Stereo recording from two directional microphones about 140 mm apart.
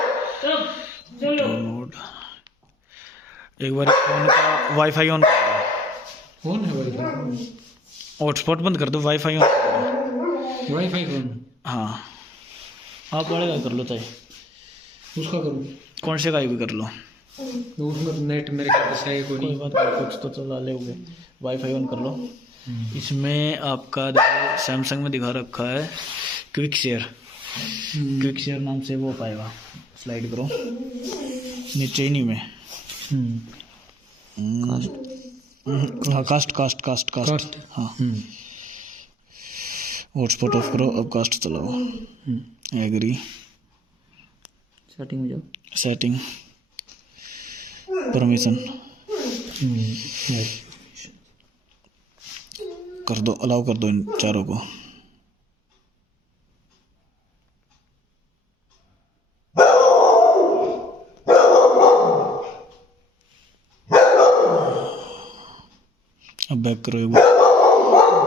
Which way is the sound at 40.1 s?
60° right (ahead or behind).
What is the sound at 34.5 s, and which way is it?
Speech, 45° right (ahead or behind).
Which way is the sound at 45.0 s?
20° right (ahead or behind).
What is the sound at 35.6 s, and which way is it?
Speech, 80° right.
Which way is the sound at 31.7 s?
40° right (ahead or behind).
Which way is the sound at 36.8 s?
85° right.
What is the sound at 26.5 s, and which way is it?
Owl, 30° right (ahead or behind).